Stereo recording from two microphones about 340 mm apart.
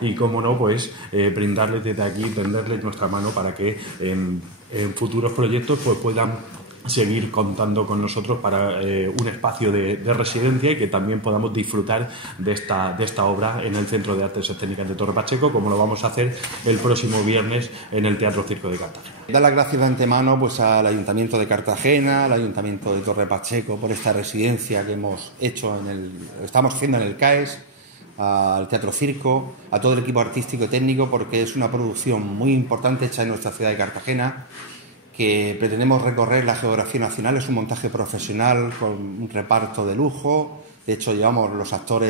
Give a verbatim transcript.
y, como no, pues eh, brindarles desde aquí, tenderles nuestra mano para que en, en futuros proyectos pues puedan seguir contando con nosotros para eh, un espacio de, de residencia y que también podamos disfrutar de esta, de esta obra en el Centro de Artes Escénicas de Torre Pacheco, como lo vamos a hacer el próximo viernes en el Teatro Circo de Cartagena. Dar las gracias de antemano pues, al Ayuntamiento de Cartagena, al Ayuntamiento de Torre Pacheco por esta residencia que hemos hecho, en el, estamos haciendo en el C A E S, al Teatro Circo, a todo el equipo artístico y técnico, porque es una producción muy importante hecha en nuestra ciudad de Cartagena, que pretendemos recorrer la geografía nacional. Es un montaje profesional con un reparto de lujo. De hecho, llevamos los actores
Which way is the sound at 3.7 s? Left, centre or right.
Centre.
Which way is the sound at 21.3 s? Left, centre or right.
Right.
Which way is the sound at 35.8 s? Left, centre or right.
Right.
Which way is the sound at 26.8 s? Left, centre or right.
Right.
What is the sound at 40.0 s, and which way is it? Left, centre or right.
Speech, right.